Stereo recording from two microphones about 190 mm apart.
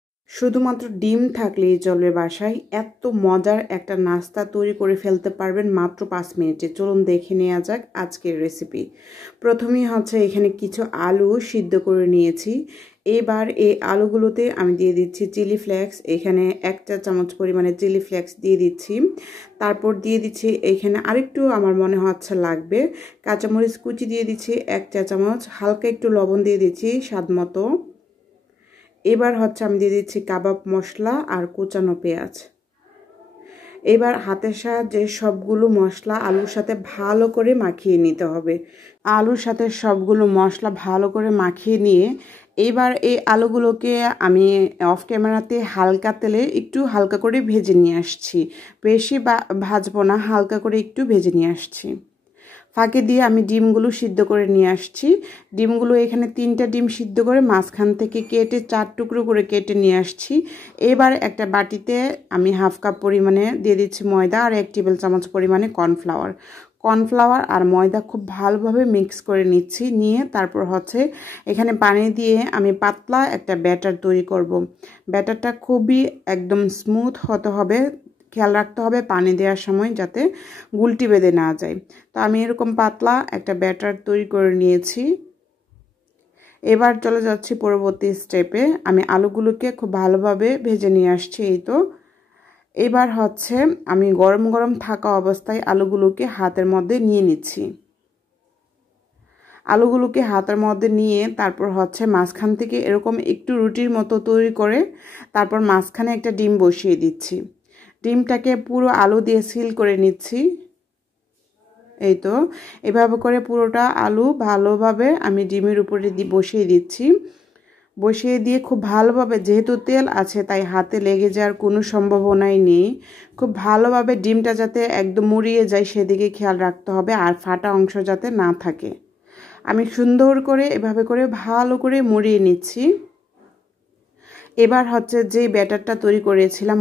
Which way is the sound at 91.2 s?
5° left (ahead or behind).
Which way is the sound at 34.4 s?
15° right (ahead or behind).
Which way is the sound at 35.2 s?
Centre (ahead or behind).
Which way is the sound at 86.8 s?
5° left (ahead or behind).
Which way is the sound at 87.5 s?
5° left (ahead or behind).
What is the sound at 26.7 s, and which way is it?
Speech, 15° right (ahead or behind).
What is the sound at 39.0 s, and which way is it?
Speech, 5° left (ahead or behind).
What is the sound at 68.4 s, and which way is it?
A woman's voice, 5° left (ahead or behind).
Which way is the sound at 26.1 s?
Centre (ahead or behind).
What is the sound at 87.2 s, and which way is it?
Speech, 15° right (ahead or behind).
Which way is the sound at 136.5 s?
10° right (ahead or behind).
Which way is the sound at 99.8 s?
5° left (ahead or behind).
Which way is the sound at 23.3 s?
15° right (ahead or behind).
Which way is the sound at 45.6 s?
5° left (ahead or behind).